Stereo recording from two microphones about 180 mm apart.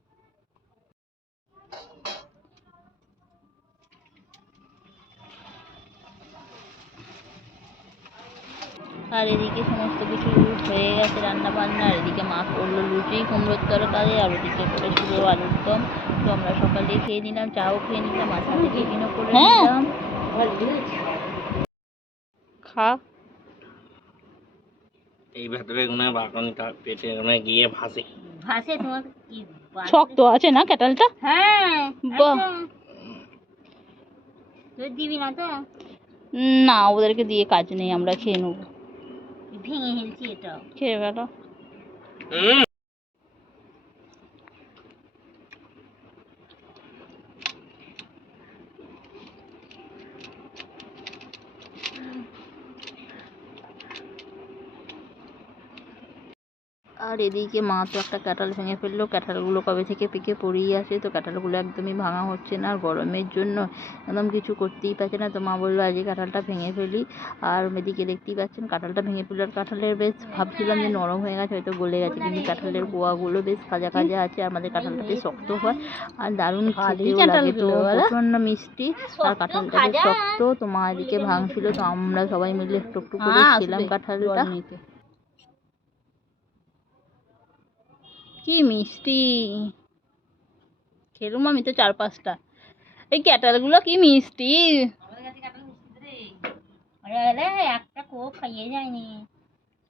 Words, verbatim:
আর এদিকে সমস্ত কিছু হয়ে গেছে রান্না বান্না। আর এদিকে মা করলো লুচি কুমড়োর তরকারি, আর ওদিকে করে শুধু আলুর দম। তো আমরা সকালে খেয়ে নিলাম, চাও খেয়ে নিলাম, আর সাথে টিফিনও করে নিলাম। খা এই ভেতরে বাগানটা পেটে গিয়ে ভাসে ভাসে তোমার কি শক্ত আছে না কাঁঠালটা? হ্যাঁ তুই দিবি না তো? না, ওদেরকে দিয়ে কাজ নেই, আমরা খেয়ে নেব। ভেঙে হেলছি এটা, খেয়ে ফেলো। আর এদিকে মা তো একটা কাঁঠাল ভেঙে ফেললো। কাঁঠালগুলো কবে থেকে পেকে পড়েই আসে, তো কাঁঠালগুলো একদমই ভাঙা হচ্ছে না। আর গরমের জন্য একদম কিছু করতেই পারছে না। তো মা বললো আজকে কাঁঠালটা ভেঙে ফেলি। আর এদিকে দেখতেই পাচ্ছেন কাঁঠালটা ভেঙে ফেললো। আর কাঁঠালের বেশ ভাবছিলাম যে নরম হয়ে গেছে, হয়তো গলে গেছে, কিন্তু কাঁঠালের কোয়াগুলো বেশ কাজা কাজা আছে। আমাদের কাঁঠালটা বেশ শক্ত হয় আর দারুণ খেতেও লাগে, তো প্রচণ্ড মিষ্টি। আর কাঁঠালটা বেশ শক্ত। তো মা এদিকে ভাঙছিল, তো আমরা সবাই মিলে একটু একটু করে খেলাম কাঁঠালটা। কি মিষ্টি খেলুম আমি তো চার পাঁচটা। এই কাঁঠালগুলো কি মিষ্টি। একটা কোপ খাইয়ে যায়নি।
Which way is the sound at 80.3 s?
15° left (ahead or behind).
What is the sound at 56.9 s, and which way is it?
Speech, 15° left (ahead or behind).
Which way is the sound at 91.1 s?
15° left (ahead or behind).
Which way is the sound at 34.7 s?
15° right (ahead or behind).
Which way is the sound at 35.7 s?
Centre (ahead or behind).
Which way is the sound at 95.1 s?
60° right (ahead or behind).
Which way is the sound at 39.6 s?
15° right (ahead or behind).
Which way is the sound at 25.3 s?
10° left (ahead or behind).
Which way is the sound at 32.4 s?
15° right (ahead or behind).